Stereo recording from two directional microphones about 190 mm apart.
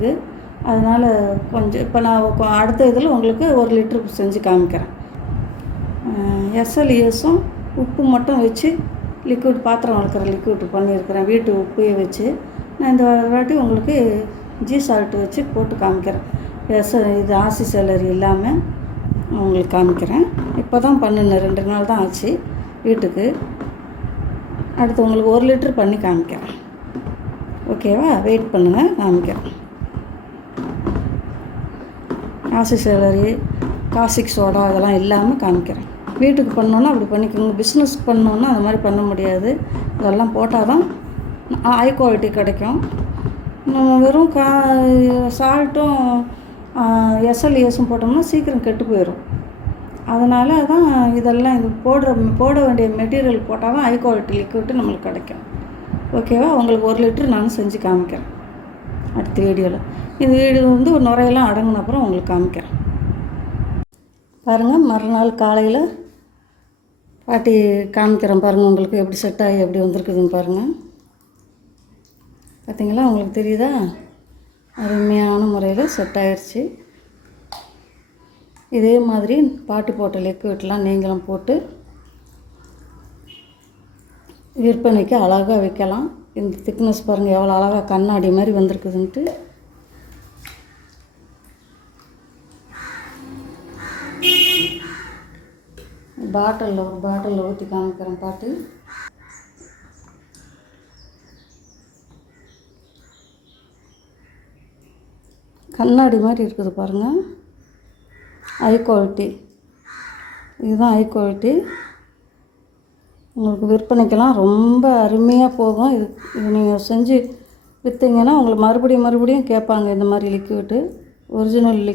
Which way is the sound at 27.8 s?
40° left (ahead or behind).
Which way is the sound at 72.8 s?
35° left (ahead or behind).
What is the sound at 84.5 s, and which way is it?
A woman's voice, 35° left (ahead or behind).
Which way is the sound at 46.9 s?
35° left (ahead or behind).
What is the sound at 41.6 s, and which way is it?
Speech, 40° left (ahead or behind).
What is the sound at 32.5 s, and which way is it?
A woman's voice, 40° left (ahead or behind).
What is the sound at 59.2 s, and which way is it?
Speech, 40° left (ahead or behind).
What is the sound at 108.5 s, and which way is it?
A woman's voice, 35° left (ahead or behind).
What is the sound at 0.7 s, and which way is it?
A woman's voice, 40° left (ahead or behind).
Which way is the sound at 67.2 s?
35° left (ahead or behind).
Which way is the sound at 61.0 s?
35° left (ahead or behind).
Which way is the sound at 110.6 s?
35° left (ahead or behind).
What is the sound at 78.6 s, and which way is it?
A woman's voice, 40° left (ahead or behind).